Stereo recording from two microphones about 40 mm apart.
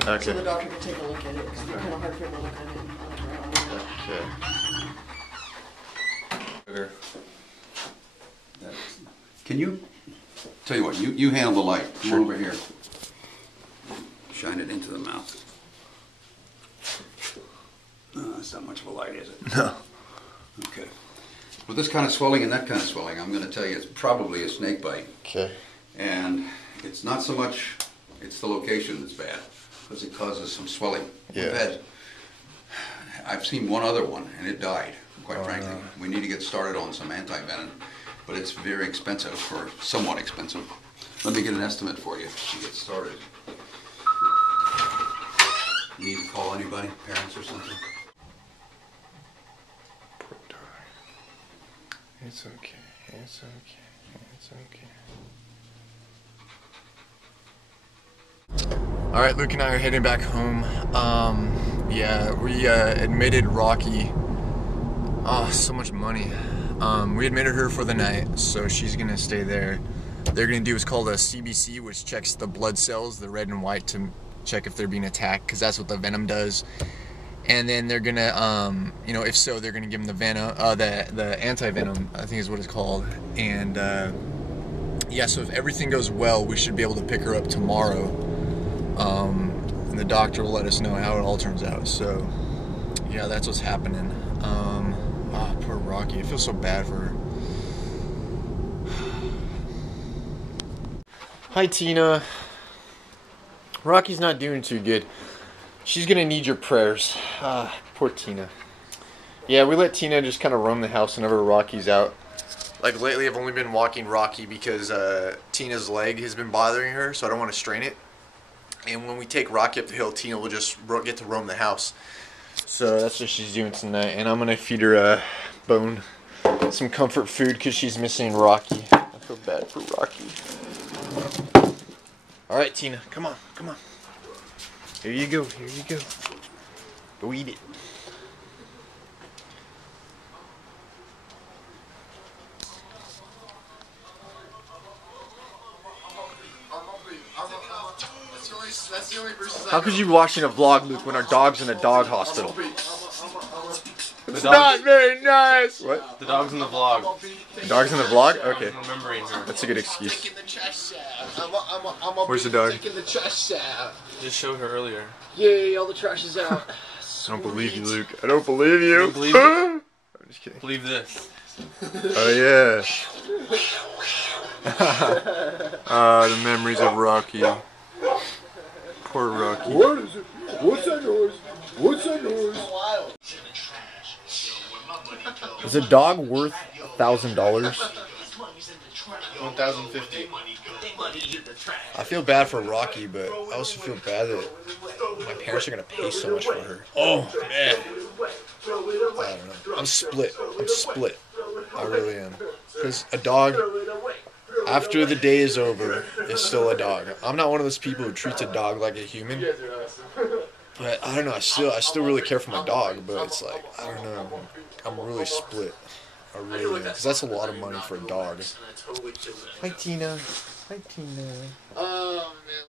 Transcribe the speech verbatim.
Okay. So the doctor can take a look at it, because it'd be kind of hard for him to look at it on the ground. Okay. Can you, tell you what, you, you handle the light. Come sure. over here. Shine it into the mouth. Oh, that's not much of a light, is it? No. Okay. With this kind of swelling and that kind of swelling, I'm going to tell you it's probably a snake bite. Okay. And it's not so much, it's the location that's bad, because it causes some swelling. Yeah. We've had, I've seen one other one, and it died, quite oh, frankly. No. We need to get started on some anti-venom, but it's very expensive, or somewhat expensive. Let me get an estimate for you to get started. You need to call anybody, parents or something? Poor dog. It's okay, it's okay, it's okay. Alright, Luke and I are heading back home. Um, yeah, we uh, admitted Rocky. Oh, so much money. Um, we admitted her for the night, so she's gonna stay there. They're gonna do what's called a C B C, which checks the blood cells, the red and white, to check if they're being attacked, because that's what the venom does. And then they're gonna, um, you know, if so, they're gonna give them the venom, uh, the the anti-venom, I think is what it's called. And uh, yeah, so if everything goes well, we should be able to pick her up tomorrow. Um, and the doctor will let us know how it all turns out. So yeah, that's what's happening. Um, oh, poor Rocky. I feel so bad for her. Hi, Tina. Rocky's not doing too good. She's gonna need your prayers. Ah, poor Tina. Yeah, we let Tina just kind of roam the house whenever Rocky's out. Like lately, I've only been walking Rocky because uh, Tina's leg has been bothering her, so I don't want to strain it. And when we take Rocky up the hill, Tina will just ro get to roam the house. So that's what she's doing tonight. And I'm gonna feed her a bone, some comfort food, because she's missing Rocky. I feel bad for Rocky. All right, Tina, come on, come on. Here you go, here you go. Go eat it. How could you be watching a vlog, Luke, when our dog's in a dog hospital? It's not very nice. What? The dog's in the vlog. The dog's in the vlog? Okay. That's a good excuse. Where's the dog? Just showed her earlier. Yay, all the trash is out. I don't believe you, Luke. I don't believe you. You don't believe it? I'm just kidding. Believe this. Oh, yeah. Ah, uh, the memories of Rocky. Poor Rocky. What is it? What's that noise? What's that noise? Is a dog worth a thousand dollars? One thousand fifty. I feel bad for Rocky, but I also feel bad that my parents are gonna pay so much for her. Oh man, I don't know. I'm split. I'm split. I really am. Because a dog, after the day is over, is still a dog. I'm not one of those people who treats a dog like a human. But I don't know. I still, I still really care for my dog. But it's like, I don't know. I'm really split. I really am. Because that's a lot of money for a dog. Hi, Tina. Hi, Tina. Oh, man.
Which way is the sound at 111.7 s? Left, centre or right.
Centre.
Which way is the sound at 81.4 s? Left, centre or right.
Centre.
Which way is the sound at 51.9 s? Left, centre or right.
Centre.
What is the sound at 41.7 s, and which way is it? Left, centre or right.
Speech, centre.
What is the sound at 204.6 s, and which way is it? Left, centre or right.
Speech, centre.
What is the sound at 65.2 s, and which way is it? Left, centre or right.
Speech, centre.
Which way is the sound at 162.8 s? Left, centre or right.
Right.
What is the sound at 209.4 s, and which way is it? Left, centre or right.
Speech, left.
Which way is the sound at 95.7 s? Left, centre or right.
Centre.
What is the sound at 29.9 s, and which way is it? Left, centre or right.
A man's voice, centre.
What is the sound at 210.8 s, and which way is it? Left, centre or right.
Speech, centre.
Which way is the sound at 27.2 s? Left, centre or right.
Left.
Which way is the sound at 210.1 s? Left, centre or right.
Centre.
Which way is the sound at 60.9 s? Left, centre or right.
Centre.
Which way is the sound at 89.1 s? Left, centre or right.
Centre.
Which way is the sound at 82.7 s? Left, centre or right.
Centre.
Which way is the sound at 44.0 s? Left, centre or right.
Centre.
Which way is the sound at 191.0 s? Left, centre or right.
Centre.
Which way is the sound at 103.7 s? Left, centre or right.
Left.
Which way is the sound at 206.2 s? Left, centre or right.
Centre.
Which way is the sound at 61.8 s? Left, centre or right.
Centre.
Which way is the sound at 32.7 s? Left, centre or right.
Centre.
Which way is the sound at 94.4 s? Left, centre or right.
Centre.